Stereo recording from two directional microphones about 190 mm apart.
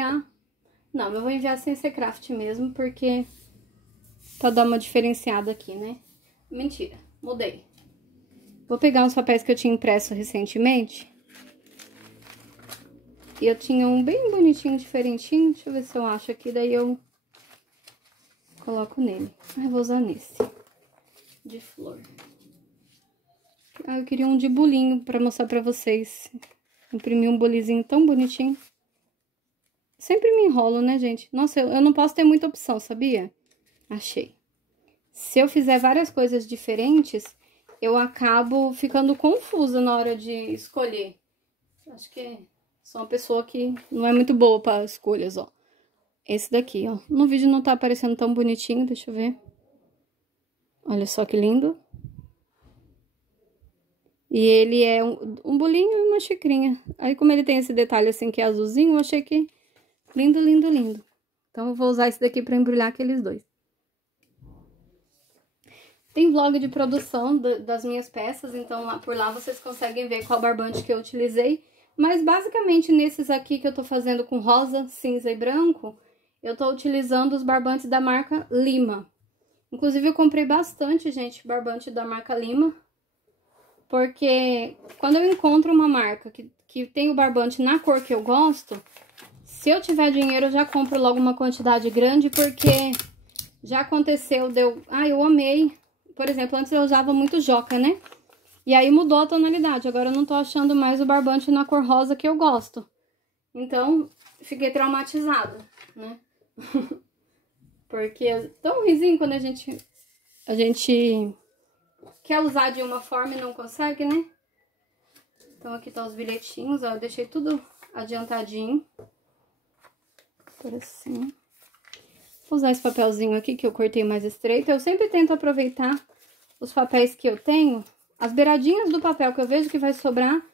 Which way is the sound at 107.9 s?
40° right (ahead or behind).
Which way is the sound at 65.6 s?
35° right (ahead or behind).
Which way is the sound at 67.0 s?
25° right (ahead or behind).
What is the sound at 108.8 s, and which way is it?
Speech, 40° right (ahead or behind).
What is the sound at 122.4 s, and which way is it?
Speech, 40° right (ahead or behind).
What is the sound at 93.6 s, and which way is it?
Speech, 35° right (ahead or behind).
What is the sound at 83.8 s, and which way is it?
Speech, 30° right (ahead or behind).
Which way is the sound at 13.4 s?
40° right (ahead or behind).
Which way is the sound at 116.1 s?
40° right (ahead or behind).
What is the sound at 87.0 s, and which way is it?
Speech, 40° right (ahead or behind).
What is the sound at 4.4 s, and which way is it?
A woman's voice, 40° right (ahead or behind).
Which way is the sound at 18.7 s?
45° right (ahead or behind).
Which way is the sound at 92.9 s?
20° left (ahead or behind).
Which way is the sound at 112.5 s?
35° right (ahead or behind).